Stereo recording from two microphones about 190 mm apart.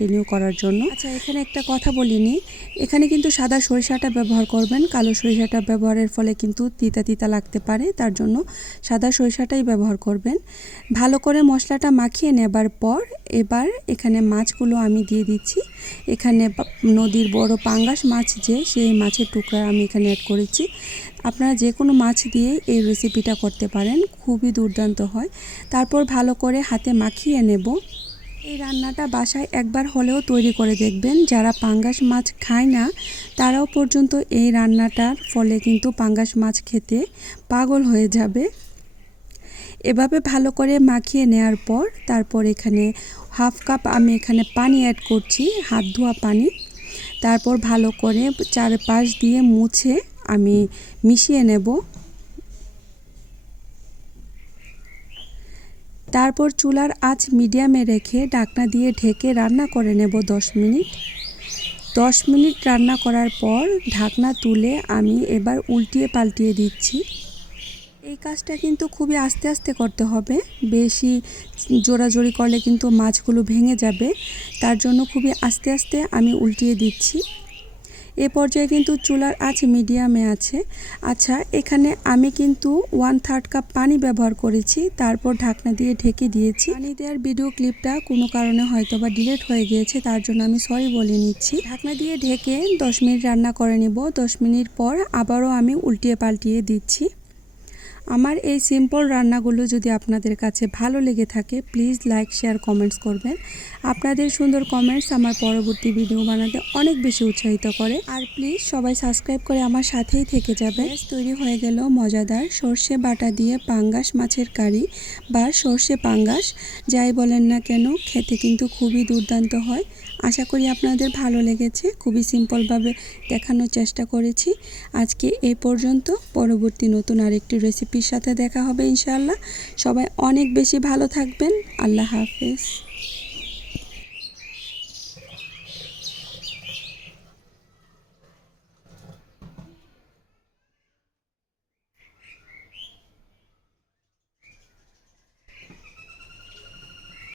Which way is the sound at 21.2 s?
25° right (ahead or behind).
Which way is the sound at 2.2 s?
25° right (ahead or behind).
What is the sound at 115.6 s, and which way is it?
Speech, 25° right (ahead or behind).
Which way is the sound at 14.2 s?
40° right (ahead or behind).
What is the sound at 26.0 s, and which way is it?
Speech, 25° right (ahead or behind).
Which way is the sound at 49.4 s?
20° right (ahead or behind).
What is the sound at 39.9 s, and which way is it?
Speech, 30° right (ahead or behind).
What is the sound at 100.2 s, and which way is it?
Speech, 30° right (ahead or behind).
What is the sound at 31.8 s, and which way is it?
Speech, 25° right (ahead or behind).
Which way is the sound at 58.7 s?
30° right (ahead or behind).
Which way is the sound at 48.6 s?
45° right (ahead or behind).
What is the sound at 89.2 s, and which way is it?
A woman's voice, 50° right (ahead or behind).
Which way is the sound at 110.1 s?
30° right (ahead or behind).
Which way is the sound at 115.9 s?
50° right (ahead or behind).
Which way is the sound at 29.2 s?
25° right (ahead or behind).